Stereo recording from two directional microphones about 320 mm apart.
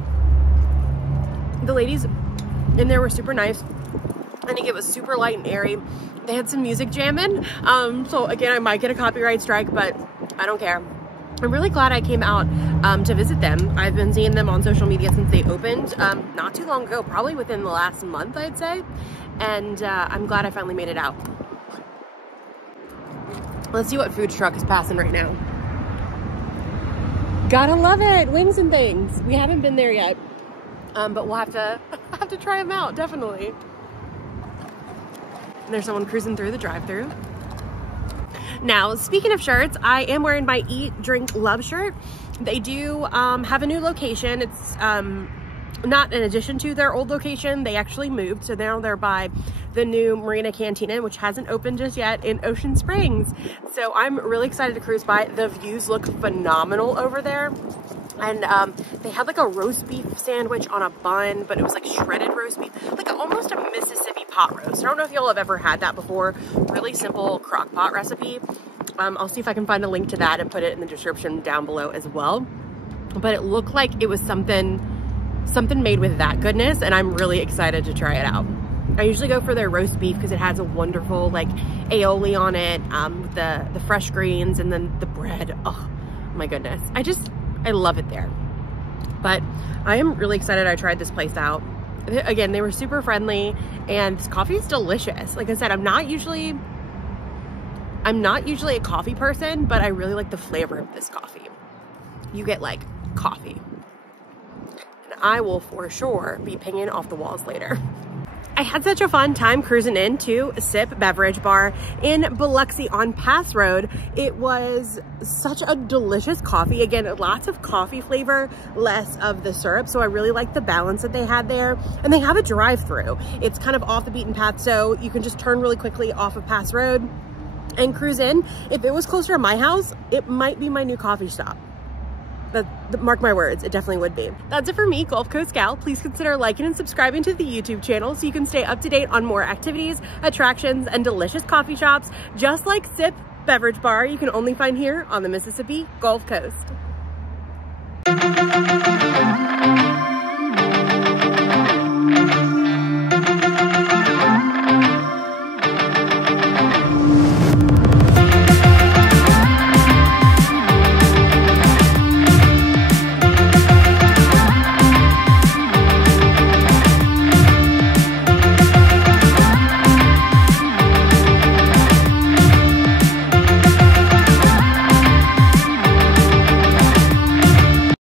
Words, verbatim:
The ladies in there were super nice. I think it was super light and airy. They had some music jamming. Um, so again, I might get a copyright strike, but I don't care. I'm really glad I came out um, to visit them. I've been seeing them on social media since they opened um, not too long ago, probably within the last month, I'd say. And uh, I'm glad I finally made it out. Let's see what food truck is passing right now. Gotta love it, wings and things. We haven't been there yet, um, but we'll have to have to try them out, definitely. And there's someone cruising through the drive-thru. Now, speaking of shirts, I am wearing my Eat, Drink, Love shirt. They do um, have a new location. It's um, not in addition to their old location. They actually moved, so now they're by the new Marina Cantina, which hasn't opened just yet, in Ocean Springs. So I'm really excited to cruise by. The views look phenomenal over there. And um, they had like a roast beef sandwich on a bun, but it was like shredded roast beef, like a, almost a Mississippi pot roast. I don't know if y'all have ever had that before. Really simple crock pot recipe. Um, I'll see if I can find a link to that and put it in the description down below as well. But it looked like it was something, something made with that goodness, and I'm really excited to try it out. I usually go for their roast beef because it has a wonderful like aioli on it, um, with the, the fresh greens and then the bread. Oh my goodness. I just, I love it there. But I am really excited I tried this place out. Again, they were super friendly and this coffee is delicious. Like I said, I'm not usually, I'm not usually a coffee person, but I really like the flavor of this coffee. You get like coffee. And I will for sure be pinging off the walls later. I had such a fun time cruising into Sip Beverage Bar in Biloxi on Pass Road. It was such a delicious coffee. Again, lots of coffee flavor, less of the syrup. So I really liked the balance that they had there. And they have a drive-through. It's kind of off the beaten path, so you can just turn really quickly off of Pass Road and cruise in. If it was closer to my house, it might be my new coffee shop. That, mark my words, it definitely would be. That's it for me, Gulf Coast Gal. Please consider liking and subscribing to the YouTube channel so you can stay up to date on more activities, attractions, and delicious coffee shops, just like Sip Beverage Bar you can only find here on the Mississippi Gulf Coast.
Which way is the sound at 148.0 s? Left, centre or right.
Centre.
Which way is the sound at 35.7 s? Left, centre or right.
Centre.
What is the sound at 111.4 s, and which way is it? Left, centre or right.
Speech, centre.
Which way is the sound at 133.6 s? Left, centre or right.
Centre.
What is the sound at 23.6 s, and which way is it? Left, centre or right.
Speech, centre.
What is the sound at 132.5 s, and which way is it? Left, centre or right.
Speech, centre.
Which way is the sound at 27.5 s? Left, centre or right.
Centre.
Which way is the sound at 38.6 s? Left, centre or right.
Centre.